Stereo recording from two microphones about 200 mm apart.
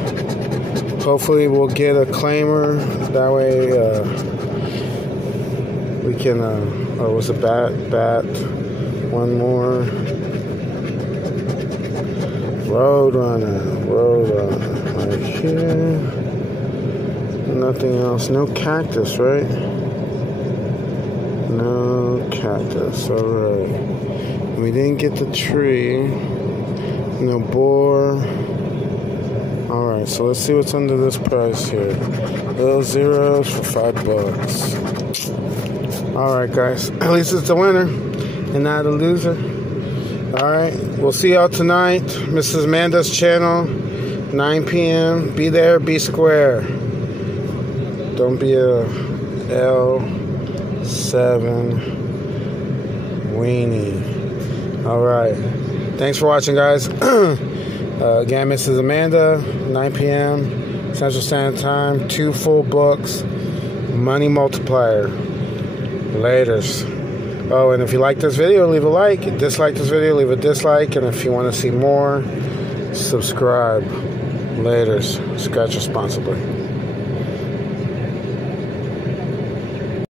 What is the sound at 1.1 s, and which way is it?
Speech, 40° left (ahead or behind).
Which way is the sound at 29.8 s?
40° left (ahead or behind).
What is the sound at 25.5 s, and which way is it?
Speech, 55° left (ahead or behind).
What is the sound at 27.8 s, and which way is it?
Speech, 40° left (ahead or behind).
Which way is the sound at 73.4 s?
10° left (ahead or behind).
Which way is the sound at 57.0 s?
20° left (ahead or behind).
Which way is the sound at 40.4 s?
25° left (ahead or behind).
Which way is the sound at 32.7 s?
40° left (ahead or behind).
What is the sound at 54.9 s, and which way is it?
Speech, 5° right (ahead or behind).